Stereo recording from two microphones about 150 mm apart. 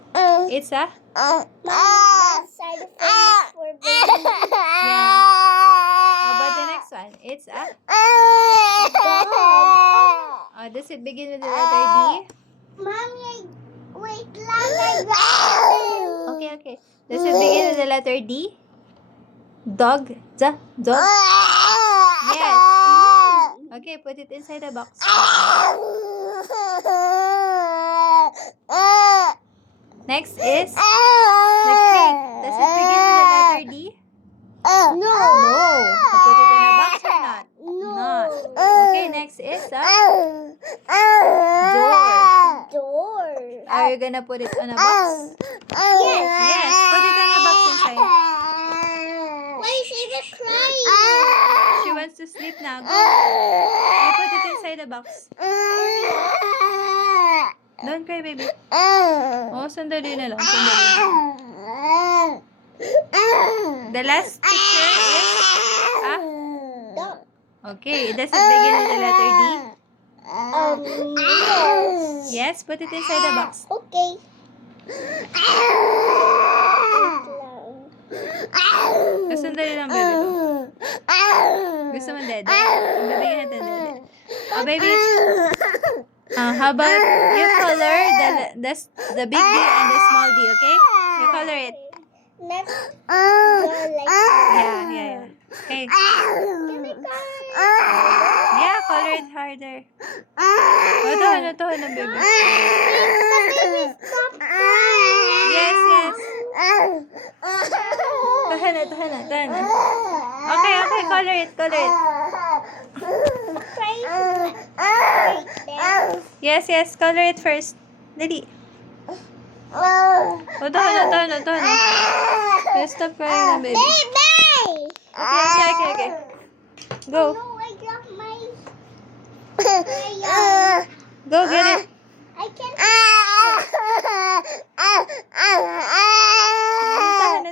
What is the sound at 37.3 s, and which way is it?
Babbling, 20° right (ahead or behind).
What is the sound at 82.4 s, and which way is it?
Speech, 35° left (ahead or behind).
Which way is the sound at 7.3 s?
10° right (ahead or behind).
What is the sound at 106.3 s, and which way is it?
Babbling, 55° left (ahead or behind).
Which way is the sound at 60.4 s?
35° left (ahead or behind).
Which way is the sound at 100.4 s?
70° left (ahead or behind).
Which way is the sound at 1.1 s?
45° left (ahead or behind).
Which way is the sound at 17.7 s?
5° right (ahead or behind).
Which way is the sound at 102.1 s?
65° left (ahead or behind).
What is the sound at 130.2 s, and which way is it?
Speech, 15° right (ahead or behind).